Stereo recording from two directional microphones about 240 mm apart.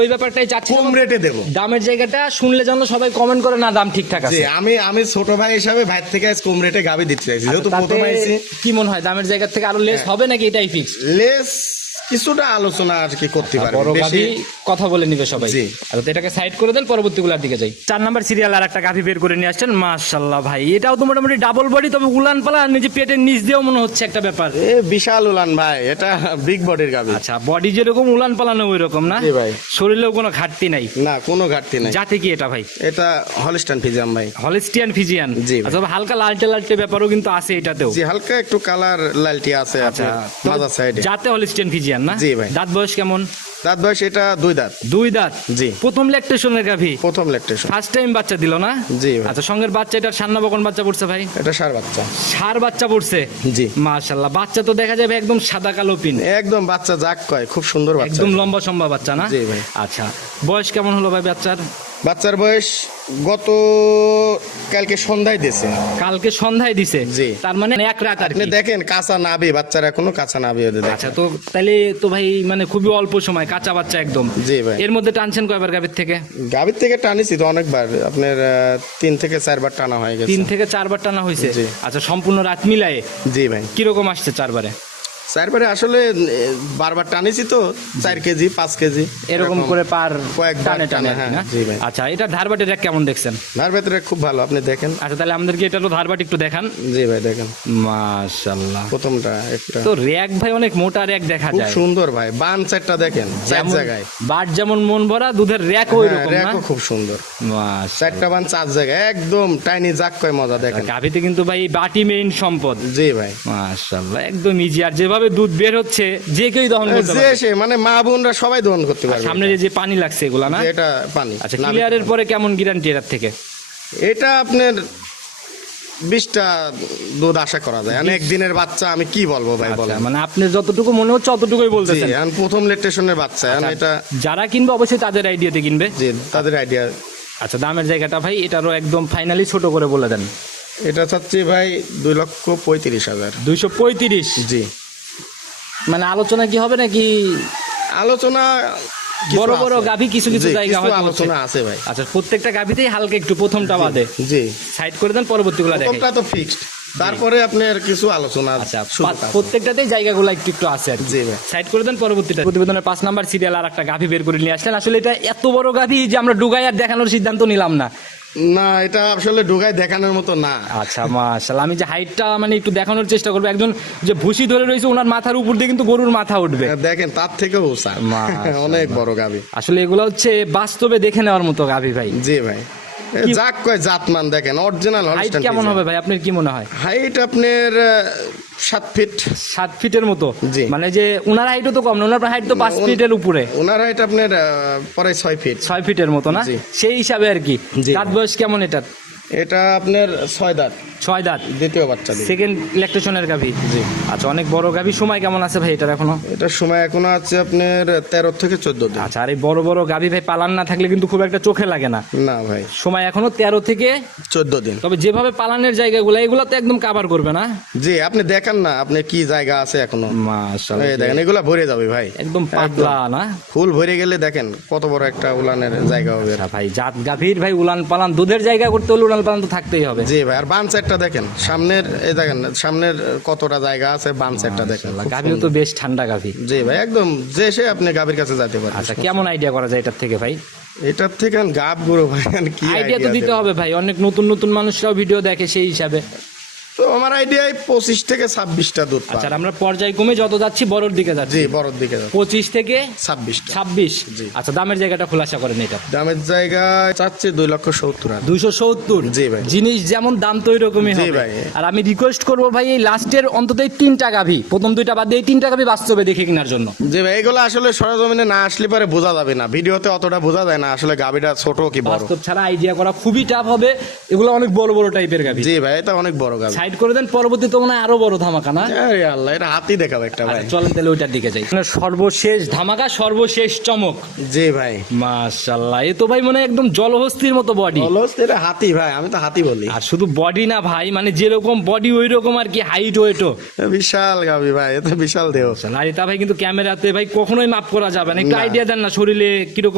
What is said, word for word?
ওই ব্যাপারটাই চাচ্ছি, কম রেটে দেব। দামের জায়গাটা শুনলে যেন সবাই কমেন্ট করে না দাম ঠিকঠাক আছে। আমি আমি ছোট ভাই হিসাবে ভাই থেকে কম রেটে গাবি দিতে চাইছি, যেহেতু প্রথম আইছি। কি মনে হয় দামের জায়গা থেকে আরো লেস হবে নাকি এটাই ফিক্স? লেস কিছুটা আলোচনা আর কি করতে পারে, বেশি কথা বলে নিবে সবাই। আচ্ছা এটাকে সাইড করে দেন, পরবর্তীগুলোর দিকে যাই। চার নাম্বার সিরিয়াল আর একটা গাভী বের করে নিয়ে আসছেন, মাশাআল্লাহ ভাই। এটাও তো মোটামুটি ডাবল বডি, তবে উলান পালা আর নিজে পেটের নিচ দিয়েও মনে হচ্ছে একটা ব্যাপার। এ বিশাল উলান ভাই, এটা বিগ বডির গাভী। আচ্ছা বডি যেরকম উলান পালানো ওই রকম না? জি ভাই। শরীরেও কোনো ঘাটতি নাই? না কোনো ঘাটতি নাই। জাতি কি এটা ভাই? এটা হলিস্টিয়ান ফিজিয়ান ভাই। Holstein Friesian. জি। আচ্ছা হালকা লালটে লালটে ব্যাপারও কিন্তু আছে এটাতেও? জি হালকা একটু কালার লালটি আছে। আচ্ছা মাঝার সাইডে জাতে হলিস্টিয়ান ফিজিয়ান না? জি ভাই। দাঁত বয়স কেমন? দাঁত বয়স এটা দুই দাঁত। দুই দাঁত? জি। প্রথম ল্যাকটেশনের গাভী? প্রথম ল্যাকটেশন। ফার্স্ট টাইম বাচ্চা দিল না? জি। আচ্ছা সঙ্গের বাচ্চা এটা সান্না বকন বাচ্চা পড়ছে ভাই? এটা সার বাচ্চা। সার বাচ্চা পড়ছে? জি। মাশাআল্লাহ বাচ্চা তো দেখা যাবে একদম সাদা কালো পিন, একদম বাচ্চা জাক কয়, খুব সুন্দর বাচ্চা, একদম লম্বা সম্বা বাচ্চা না? জি ভাই। আচ্ছা বয়স কেমন হলো ভাই বাচ্চার? বাচ্চার বয়স গত কালকে সন্ধ্যায় দিছে। কালকে সন্ধ্যায় দিছে? জি। তার মানে এক রাত। আপনি দেখেন কাঁচা নাভি, বাচ্চার এখনো কাঁচা নাভি ওদের। আচ্ছা তো তাহলে তো ভাই মানে খুবই অল্প সময় কাঁচা বাচ্চা একদম। জি ভাই। এর মধ্যে টানছেন কয়বার গাভীর থেকে? গাভীর থেকে টানিছি তো অনেকবার, আপনার তিন থেকে চারবার টানা হয়ে গেছে। তিন থেকে চারবার টানা হয়েছে? জি। আচ্ছা সম্পূর্ণ রাত মিলায়ে? জি ভাই। কিরকম আসছে চারবারে? চারবারে আসলে বারবার টানিছি তো চার কেজি পাঁচ কেজি এরকম করে পার টানে টানে। আচ্ছা এটা ধারবাটিটা কেমন দেখছেন? ধারবাটিটা খুব ভালো, আপনি দেখেন। আচ্ছা তাহলে আমাদেরকে এটা তো ধারবাটি একটু দেখান। জি ভাই দেখেন। মাশাআল্লাহ প্রথমটা একটা তো র‍্যাক ভাই অনেক মোটা র‍্যাক দেখা যায়, খুব সুন্দর ভাই। বান চারটা দেখেন চার জায়গায়, বাট যেমন মন ভরা দুধের র‍্যাকও এরকম না? র‍্যাকও খুব সুন্দর। মাশাআল্লাহ চারটা বান চার জায়গায় একদম টাইনি জাক কয় মজা দেখেন। গাভীতে কিন্তু ভাই বাটি মেইন সম্পদ। জি ভাই মাশাআল্লাহ একদম ইজি। আর যেভাবে দুধ বের হচ্ছে যে কেউ দহন করতে পারে, যে মানে মা বোনরা সবাই দহন করতে পারবে। সামনে যে পানি লাগছে এগুলা না? এটা পানি। আচ্ছা ক্লিয়ারের পরে কেমন গ্যারান্টি এর থেকে? এটা আপনার বিশটা দুধ আশা করা যায়। মানে একদিনের বাচ্চা আমি কি বলবো ভাই বলেন, মানে আপনি যতটুকু মনে হচ্ছে ততটুকুই বলতেছেন। জি আমি প্রথম ল্যাকটেশনের বাচ্চা। এটা যারা কিনবে অবশ্যই তাদের আইডিয়াতে কিনবে। জি তাদের আইডিয়া। আচ্ছা দামের জায়গাটা ভাই এটারও একদম ফাইনালি ছোট করে বলে দেন। এটা চাচ্ছি ভাই দুই লক্ষ পঁয়ত্রিশ হাজার। দুইশো পঁয়ত্রিশ? জি। মানে আলোচনা কি হবে নাকি? আলোচনা বড় বড় গাভী কিছু কিছু জায়গা হয় আলোচনা আছে ভাই। আচ্ছা প্রত্যেকটা গাভীতেই হালকা একটু প্রথমটা বাদে? জি। সাইড করে দেন, পরবর্তীগুলো দেখেন। প্রথমটা তো ফিক্সড, তারপরে আপনার কিছু আলোচনা। আচ্ছা প্রত্যেকটাতেই জায়গাগুলো একটু একটু আছে আর জি ভাই। সাইড করে দেন, পরবর্তীটা। প্রতিবেদনের পাঁচ নাম্বার সিরিয়াল আর একটা গাভী বের করে নিয়ে আসলেন। আসলে এটা এত বড় গাভী যে আমরা ডুগাই আর দেখানোর সিদ্ধান্ত নিলাম না। না এটা আসলে ঢোকায় দেখানোর মতো না। আচ্ছা মাশাআল্লাহ আমি যে হাইটটা মানে একটু দেখানোর চেষ্টা করব। একজন যে ভুসি ধরে রয়েছে ওনার মাথার উপর দিয়ে কিন্তু গরুর মাথা উঠবে, দেখেন তার থেকেও উঁচা, অনেক বড় গাভী। আসলে এগুলো হচ্ছে বাস্তবে দেখে নেওয়ার মতো গাভী ভাই। জি ভাই যাক কয় জাতমান দেখেন অরিজিনাল হলিস্টিয়ান। কেমন হবে ভাই আপনার কি মনে হয়? হাইট আপনার সাত ফিট। সাত ফিটের মতো? জি। মানে যে ওনার হাইটও তো কম না, ওনার হাইট তো পাঁচ ফিটের উপরে। ওনার হাইট আপনার পরে ছয় ফিট। ছয় ফিটের মতো না? সেই হিসাবে আর কি। দাঁত বয়স কেমন এটার? এটা আপনার ছয় দাঁত। ছয় দাঁত দ্বিতীয় বাচ্চা, সেকেন্ড ল্যাকটেশনের গাভী। জি। আচ্ছা অনেক বড় গাভী। সময় কেমন আছে ভাই এটার এখনো? এটার সময় এখনো আছে আপনার তেরো থেকে চোদ্দ দিন। আচ্ছা আর এই বড় বড় গাভী ভাই পালান না থাকলে কিন্তু খুব একটা চোখে লাগে না। না ভাই সময় এখনো তেরো থেকে চোদ্দ দিন। তবে যেভাবে পালানের জায়গাগুলো এগুলো তো একদম কভার করবে না? জি আপনি দেখেন না আপনি কি জায়গা আছে এখনো। মাশাআল্লাহ দেখেন এগুলা ভরে যাবে ভাই, একদম পাতলা না? ফুল ভরে গেলে দেখেন কত বড় একটা উলানের জায়গা হবে। আচ্ছা ভাই জাত গাভীর ভাই উলান পালান দুধের জায়গা করতে হলে উলান পালান তো থাকতেই হবে। জি ভাই। আর বান সাইডটা দেখেন সামনের, এই দেখেন সামনের কতটা জায়গা আছে, বান সাইডটা দেখেন। গাভীও তো বেশ ঠান্ডা গাভী। জি ভাই একদম যে সে আপনি গাভীর কাছে যেতে পারেন। আচ্ছা কেমন আইডিয়া করা যায় এটার থেকে ভাই? এটার থেকে গাব গুলো ভাই কি আইডিয়া তো দিতে হবে ভাই, অনেক নতুন নতুন মানুষরাও ভিডিও দেখে সেই হিসাবে। তো আমার আইডিয়ায় পঁচিশ থেকে ছাব্বিশটা দুধ। আচ্ছা আমরা পর্যায়ক্রমে যত যাচ্ছি বড়র দিকে যাচ্ছি। জি বড়র দিকে যাচ্ছি। পঁচিশ থেকে ছাব্বিশ। ছাব্বিশ। জি। আচ্ছা দামের জায়গাটা খোলাসা করেন। এটা দামের জায়গা চাচ্ছে দুই লক্ষ সত্তর হাজার। দুইশো সত্তর? জি ভাই। জিনিস যেমন দাম তো ওই রকমই হবে। জি ভাই। আর আমি রিকোয়েস্ট করবো ভাই এই লাস্টের অন্তত এই তিনটা গাভী, প্রথম দুইটা বাদ দিয়ে এই তিনটা গাভী বাস্তবে দেখে কেনার জন্য। জি ভাই এগুলো আসলে সরজমিনে না আসলে পরে বোঝা যাবে না, ভিডিওতে অতটা বোঝা যায় না আসলে গাভীটা ছোট কি বড়। বাস্তব ছাড়া আইডিয়া করা খুবই টাফ হবে। এগুলো অনেক বড় বড় টাইপের গাভী। জি ভাই এটা অনেক বড় গাভী। সাইড করে দেন, পরবর্তী তো মনে হয় আরো বড় ধামাকা না? আরে আল্লাহ এটা হাতি দেখাবে একটা ভাই। চলেন তাহলে ওইটার দিকে যাই। সর্বশেষ ধামাকা, সর্বশেষ চমক। জি ভাই মাশাআল্লাহ এ তো ভাই মানে একদম জলহস্তির মতো বডি। জলহস্তির হাতি ভাই, আমি তো হাতি বলি। আর শুধু বডি না ভাই, মানে যেরকম বডি ওই রকম আর কি হাইট ওয়েটও বিশাল গাভী ভাই, এত বিশাল দেহ। আর এটা ভাই কিন্তু ক্যামেরাতে ভাই কখনোই মাপ করা যাবে না। একটু আইডিয়া দেন না শরীরে কিরকম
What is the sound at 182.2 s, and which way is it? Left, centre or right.
A man's voice, left.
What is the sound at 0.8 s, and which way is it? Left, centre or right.
Speech, left.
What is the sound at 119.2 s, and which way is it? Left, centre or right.
Speech, right.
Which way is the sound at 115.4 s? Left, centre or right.
Right.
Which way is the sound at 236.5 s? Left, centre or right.
Left.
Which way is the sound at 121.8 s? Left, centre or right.
Right.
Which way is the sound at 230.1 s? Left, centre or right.
Left.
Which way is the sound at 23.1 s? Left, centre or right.
Right.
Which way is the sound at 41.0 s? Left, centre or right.
Right.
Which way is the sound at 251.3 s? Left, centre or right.
Left.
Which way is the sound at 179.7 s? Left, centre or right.
Centre.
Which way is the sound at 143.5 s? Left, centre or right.
Right.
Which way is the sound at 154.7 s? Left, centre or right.
Right.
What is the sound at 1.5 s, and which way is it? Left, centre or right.
Speech, right.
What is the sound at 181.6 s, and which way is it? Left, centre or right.
A man's voice, centre.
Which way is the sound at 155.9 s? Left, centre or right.
Left.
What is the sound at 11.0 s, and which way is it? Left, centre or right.
A man's voice, left.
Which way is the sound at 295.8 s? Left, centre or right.
Right.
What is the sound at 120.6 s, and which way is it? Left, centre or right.
A man's voice, left.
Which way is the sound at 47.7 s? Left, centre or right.
Right.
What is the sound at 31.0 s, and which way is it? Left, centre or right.
A man's voice, left.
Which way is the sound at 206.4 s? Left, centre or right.
Left.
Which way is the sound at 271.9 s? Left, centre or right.
Right.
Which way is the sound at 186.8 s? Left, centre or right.
Left.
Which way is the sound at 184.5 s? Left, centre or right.
Left.